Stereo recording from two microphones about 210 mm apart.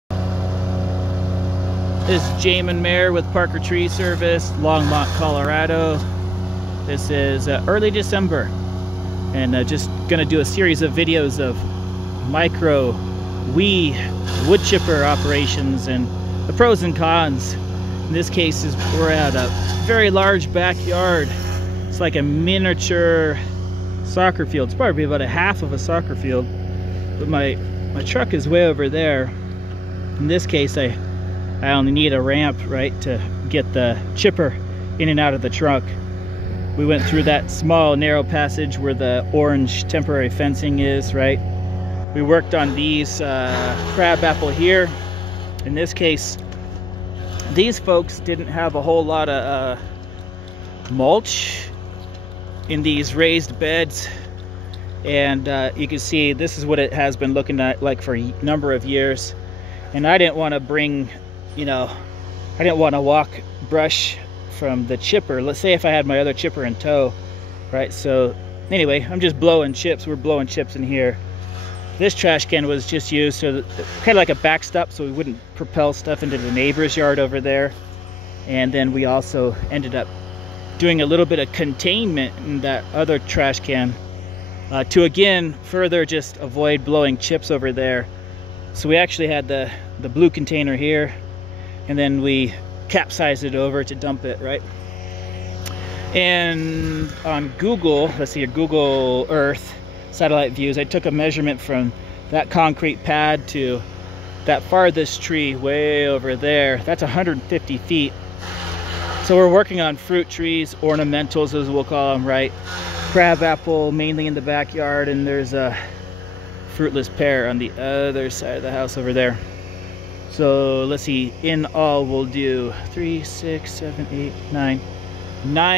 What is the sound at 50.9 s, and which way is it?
Speech, 5° left (ahead or behind).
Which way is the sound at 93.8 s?
10° right (ahead or behind).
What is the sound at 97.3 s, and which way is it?
Speech, 5° right (ahead or behind).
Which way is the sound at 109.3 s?
Centre (ahead or behind).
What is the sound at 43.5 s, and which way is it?
Speech, 20° left (ahead or behind).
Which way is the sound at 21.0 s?
5° right (ahead or behind).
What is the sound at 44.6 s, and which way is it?
Speech, 5° left (ahead or behind).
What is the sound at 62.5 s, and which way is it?
Speech, centre (ahead or behind).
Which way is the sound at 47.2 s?
25° left (ahead or behind).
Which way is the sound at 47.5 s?
10° left (ahead or behind).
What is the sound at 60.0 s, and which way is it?
Speech, centre (ahead or behind).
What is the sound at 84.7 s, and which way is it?
Speech, centre (ahead or behind).